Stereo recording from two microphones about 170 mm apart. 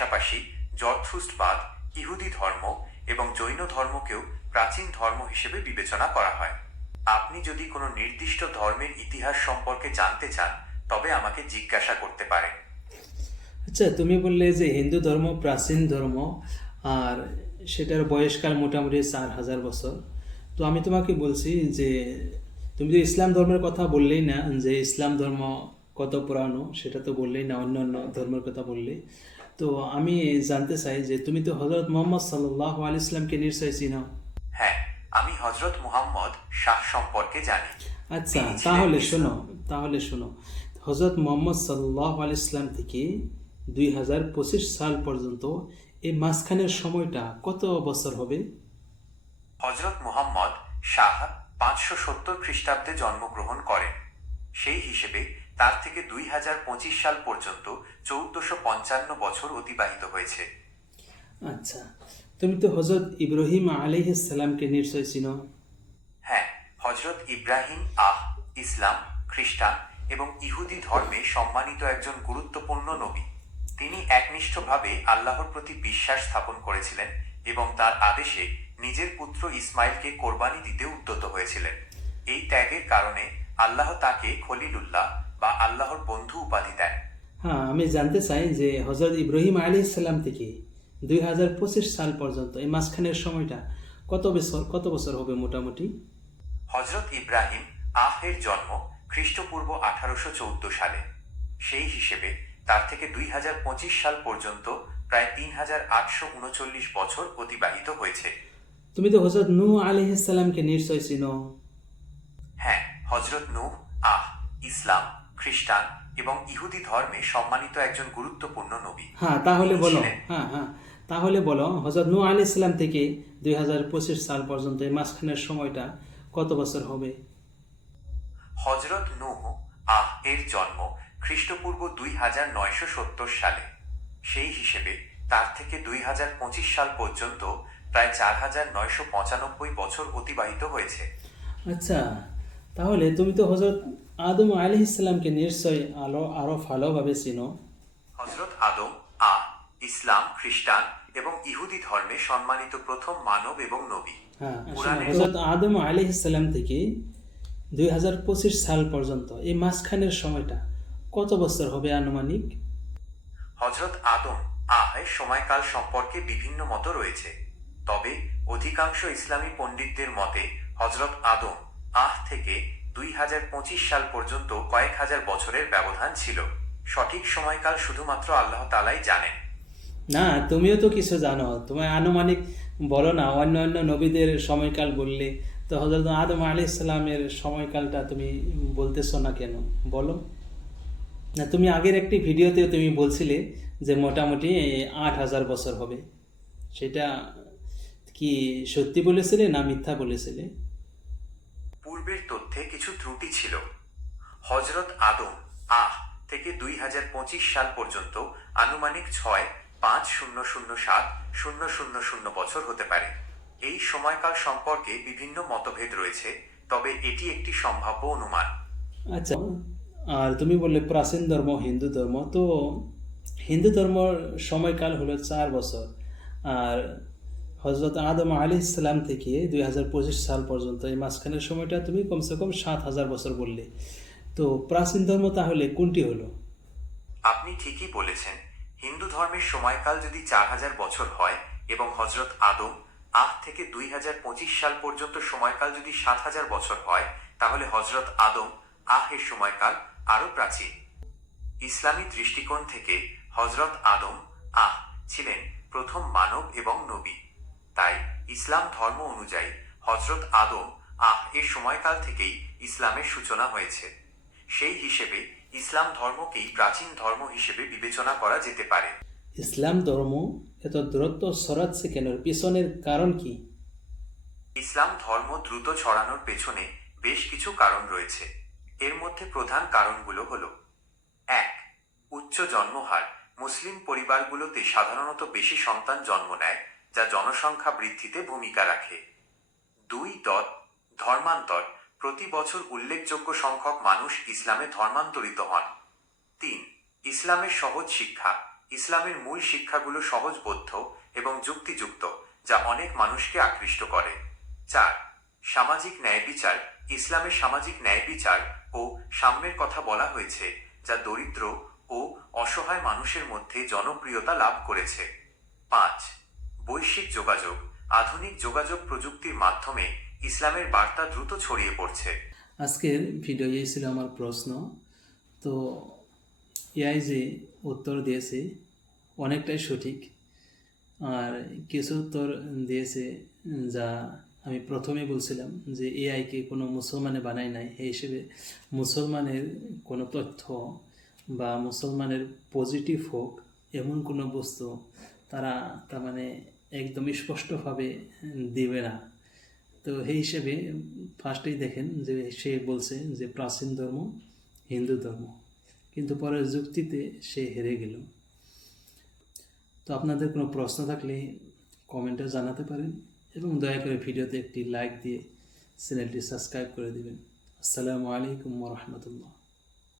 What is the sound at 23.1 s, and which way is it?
Speech, centre (ahead or behind).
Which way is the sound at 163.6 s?
15° left (ahead or behind).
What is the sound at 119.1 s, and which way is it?
A man's voice, 5° left (ahead or behind).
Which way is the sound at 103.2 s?
15° left (ahead or behind).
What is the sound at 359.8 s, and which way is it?
Speech, centre (ahead or behind).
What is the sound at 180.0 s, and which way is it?
Speech, centre (ahead or behind).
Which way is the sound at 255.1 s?
15° left (ahead or behind).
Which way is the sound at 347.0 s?
Centre (ahead or behind).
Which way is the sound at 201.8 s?
15° left (ahead or behind).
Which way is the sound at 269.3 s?
Centre (ahead or behind).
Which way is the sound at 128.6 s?
15° left (ahead or behind).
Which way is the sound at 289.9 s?
15° left (ahead or behind).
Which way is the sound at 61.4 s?
Centre (ahead or behind).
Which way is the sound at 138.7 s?
15° left (ahead or behind).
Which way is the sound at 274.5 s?
15° left (ahead or behind).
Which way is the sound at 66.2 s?
15° left (ahead or behind).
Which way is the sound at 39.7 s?
5° left (ahead or behind).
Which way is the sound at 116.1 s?
15° left (ahead or behind).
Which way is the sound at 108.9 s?
5° left (ahead or behind).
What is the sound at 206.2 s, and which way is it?
Speech, 15° left (ahead or behind).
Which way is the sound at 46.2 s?
Centre (ahead or behind).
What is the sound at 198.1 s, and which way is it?
A man's voice, centre (ahead or behind).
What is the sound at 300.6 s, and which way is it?
Speech, 15° left (ahead or behind).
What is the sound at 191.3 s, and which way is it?
A man's voice, centre (ahead or behind).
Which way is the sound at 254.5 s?
15° left (ahead or behind).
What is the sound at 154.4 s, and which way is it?
Speech, centre (ahead or behind).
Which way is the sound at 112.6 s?
15° left (ahead or behind).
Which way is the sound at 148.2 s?
15° left (ahead or behind).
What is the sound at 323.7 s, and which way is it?
Speech, centre (ahead or behind).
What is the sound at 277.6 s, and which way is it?
Speech, 15° left (ahead or behind).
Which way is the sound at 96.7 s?
15° left (ahead or behind).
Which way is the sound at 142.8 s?
5° left (ahead or behind).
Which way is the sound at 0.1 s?
15° left (ahead or behind).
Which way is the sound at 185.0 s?
Centre (ahead or behind).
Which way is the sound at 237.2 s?
15° left (ahead or behind).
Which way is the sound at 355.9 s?
5° right (ahead or behind).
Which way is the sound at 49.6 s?
15° left (ahead or behind).